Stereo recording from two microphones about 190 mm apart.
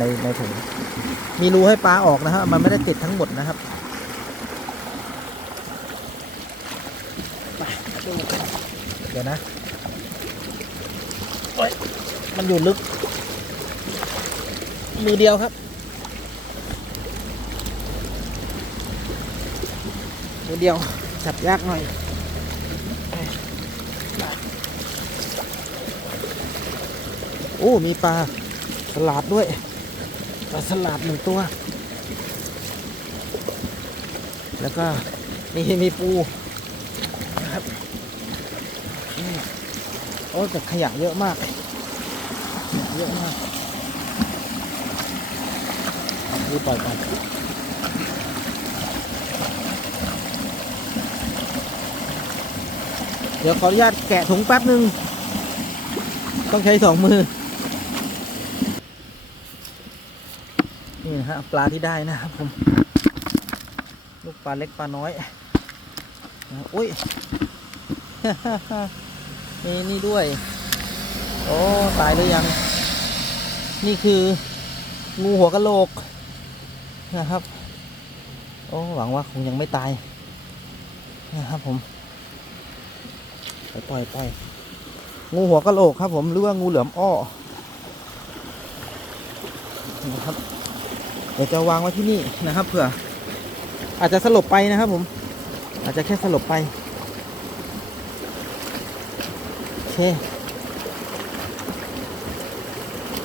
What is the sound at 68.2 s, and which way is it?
Speech, 20° left (ahead or behind).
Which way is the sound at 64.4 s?
10° left (ahead or behind).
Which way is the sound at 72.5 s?
70° left (ahead or behind).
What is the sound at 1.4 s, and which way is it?
Speech, 20° left (ahead or behind).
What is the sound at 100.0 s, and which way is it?
Speech, 20° left (ahead or behind).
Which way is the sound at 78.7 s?
20° left (ahead or behind).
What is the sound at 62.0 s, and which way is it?
Speech, 15° left (ahead or behind).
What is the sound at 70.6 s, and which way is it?
Vehicle, 20° right (ahead or behind).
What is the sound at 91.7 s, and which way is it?
Speech, 15° left (ahead or behind).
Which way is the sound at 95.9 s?
15° left (ahead or behind).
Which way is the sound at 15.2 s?
30° left (ahead or behind).